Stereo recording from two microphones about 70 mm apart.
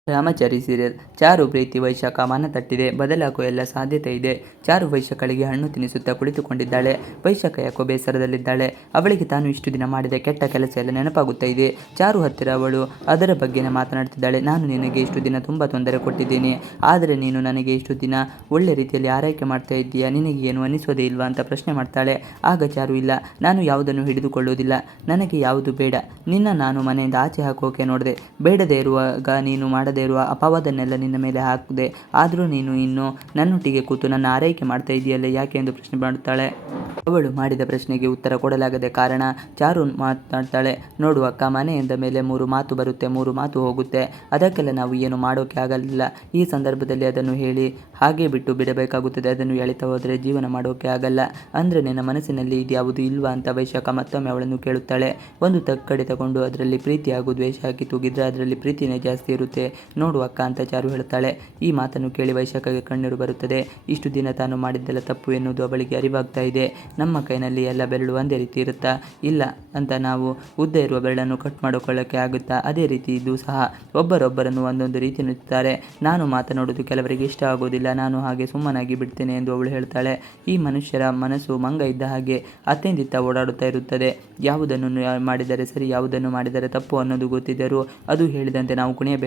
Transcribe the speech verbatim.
Ramachari serial. ಚಾರು ಪ್ರೀತಿ ವೈಶಾಖ ಮನ ತಟ್ಟಿದೆ. ಬದಲಾಗುವ ಎಲ್ಲ ಸಾಧ್ಯತೆ ಇದೆ. ಚಾರು ವೈಶಾಖಳಿಗೆ ಹಣ್ಣು ತಿನ್ನಿಸುತ್ತಾ ಕುಳಿತುಕೊಂಡಿದ್ದಾಳೆ. ವೈಶಾಖ ಯಾಕೋ ಬೇಸರದಲ್ಲಿದ್ದಾಳೆ. ಅವಳಿಗೆ ತಾನು ಇಷ್ಟು ದಿನ ಮಾಡಿದ ಕೆಟ್ಟ ಕೆಲಸ ಎಲ್ಲ ನೆನಪಾಗುತ್ತಾ ಇದೆ. ಚಾರು ಹತ್ತಿರ ಅವಳು ಅದರ ಬಗ್ಗೆನೇ ಮಾತನಾಡ್ತಿದ್ದಾಳೆ. ನಾನು ನಿನಗೆ ಇಷ್ಟು ದಿನ ತುಂಬ ತೊಂದರೆ ಕೊಟ್ಟಿದ್ದೀನಿ, ಆದರೆ ನೀನು ನನಗೆ ಇಷ್ಟು ದಿನ ಒಳ್ಳೆ ರೀತಿಯಲ್ಲಿ ಆರೈಕೆ ಮಾಡ್ತಾ ಇದ್ದೀಯಾ, ನಿನಗೆ ಏನು ಅನಿಸೋದೇ ಇಲ್ವಾ ಅಂತ ಪ್ರಶ್ನೆ ಮಾಡ್ತಾಳೆ. ಆಗ ಚಾರು, ಇಲ್ಲ, ನಾನು ಯಾವುದನ್ನು ಹಿಡಿದುಕೊಳ್ಳುವುದಿಲ್ಲ, ನನಗೆ ಯಾವುದು ಬೇಡ. ನಿನ್ನ ನಾನು ಮನೆಯಿಂದ ಆಚೆ ಹಾಕೋಕೆ ನೋಡಿದೆ, ಬೇಡದೇ ಇರುವಾಗ ನೀನು ಮಾಡದೇ ಇರುವ ಅಪವಾದನ್ನೆಲ್ಲ ನಿನ್ನ ಮೇಲೆ ಹಾಕಿದೆ, ಆದರೂ ನೀನು ಇನ್ನು ನನ್ನೊಟ್ಟಿಗೆ ಕೂತು ನನ್ನ ಆರೈಕೆ ಮಾಡ್ತಾ ಇದೆಯಲ್ಲ, ಯಾಕೆ ಎಂದು ಪ್ರಶ್ನೆ ಮಾಡುತ್ತಾಳೆ. ಅವಳು ಮಾಡಿದ ಪ್ರಶ್ನೆಗೆ ಉತ್ತರ ಕೊಡಲಾಗದ ಕಾರಣ ಚಾರು ಮಾತನಾಡ್ತಾಳೆ. ನೋಡು ಅಕ್ಕ, ಮನೆ ಎಂದ ಮೇಲೆ ಮೂರು ಮಾತು ಬರುತ್ತೆ, ಮೂರು ಮಾತು ಹೋಗುತ್ತೆ. ಅದಕ್ಕೆಲ್ಲ ನಾವು ಏನು ಮಾಡೋಕೆ ಆಗಲಿಲ್ಲ. ಈ ಸಂದರ್ಭದಲ್ಲಿ ಅದನ್ನು ಹೇಳಿ ಹಾಗೆ ಬಿಟ್ಟು ಬಿಡಬೇಕಾಗುತ್ತದೆ. ಅದನ್ನು ಎಳಿತಾ ಹೋದರೆ ಜೀವನ ಮಾಡೋಕೆ ಆಗಲ್ಲ. ಅಂದರೆ ನಿನ್ನ ಮನಸ್ಸಿನಲ್ಲಿ ಇದ್ಯಾವುದು ಇಲ್ವಾ ಅಂತ ವೈಶಾಖ ಮತ್ತೊಮ್ಮೆ ಅವಳನ್ನು ಕೇಳುತ್ತಾಳೆ. ಒಂದು ತಕ್ಕಡಿ ತಗೊಂಡು ಅದರಲ್ಲಿ ಪ್ರೀತಿ ಹಾಗೂ ದ್ವೇಷ ಹಾಕಿ ತೂಗಿದ್ರೆ ಅದರಲ್ಲಿ ಪ್ರೀತಿನೇ ಜಾಸ್ತಿ ಇರುತ್ತೆ ನೋಡು ಅಕ್ಕ ಅಂತ ಚಾರು ಹೇಳ್ತಾಳೆ. ಈ ಮಾತನ್ನು ಕೇಳಿ ವೈಶಾಖಗೆ ಕಣ್ಣೀರು ಬರುತ್ತದೆ. ಇಷ್ಟು ದಿನ ತಾನು ಮಾಡಿದ್ದೆಲ್ಲ ತಪ್ಪು ಎನ್ನುವುದು ಅವಳಿಗೆ ಅರಿವಾಗ್ತಾ ಇದೆ. ನಮ್ಮ ಕೈನಲ್ಲಿ ಎಲ್ಲ ಬೆರಳು ಒಂದೇ ರೀತಿ ಇರುತ್ತಾ? ಇಲ್ಲ ಅಂತ ನಾವು ಉದ್ದ ಇರುವ ಬೆರಳನ್ನು ಕಟ್ ಮಾಡಿಕೊಳ್ಳೋಕ್ಕೆ ಆಗುತ್ತಾ? ಅದೇ ರೀತಿ ಇದು ಸಹ. ಒಬ್ಬರೊಬ್ಬರನ್ನು ಒಂದೊಂದು ರೀತಿ ನುತ್ತಾರೆ. ನಾನು ಮಾತನಾಡೋದು ಕೆಲವರಿಗೆ ಇಷ್ಟ ಆಗೋದಿಲ್ಲ, ನಾನು ಹಾಗೆ ಸುಮ್ಮನಾಗಿ ಬಿಡ್ತೇನೆ ಎಂದು ಅವಳು ಹೇಳ್ತಾಳೆ. ಈ ಮನುಷ್ಯರ ಮನಸ್ಸು ಮಂಗ ಇದ್ದ ಹಾಗೆ ಅತ್ತೆಂದಿತ್ತ ಓಡಾಡುತ್ತಾ ಇರುತ್ತದೆ. ಯಾವುದನ್ನು ಮಾಡಿದರೆ ಸರಿ, ಯಾವುದನ್ನು ಮಾಡಿದರೆ ತಪ್ಪು ಅನ್ನೋದು ಗೊತ್ತಿದ್ದರೂ ಅದು ಹೇಳಿದಂತೆ ನಾವು ಕುಣಿಯಬೇಕು.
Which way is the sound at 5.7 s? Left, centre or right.
Right.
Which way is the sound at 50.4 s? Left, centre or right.
Right.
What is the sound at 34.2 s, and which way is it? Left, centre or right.
Speech, right.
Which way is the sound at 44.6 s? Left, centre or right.
Right.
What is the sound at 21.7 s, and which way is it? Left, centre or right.
A man's voice, right.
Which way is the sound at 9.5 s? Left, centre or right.
Right.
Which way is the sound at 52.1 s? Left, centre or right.
Right.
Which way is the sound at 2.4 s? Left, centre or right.
Right.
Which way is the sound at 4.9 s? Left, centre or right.
Right.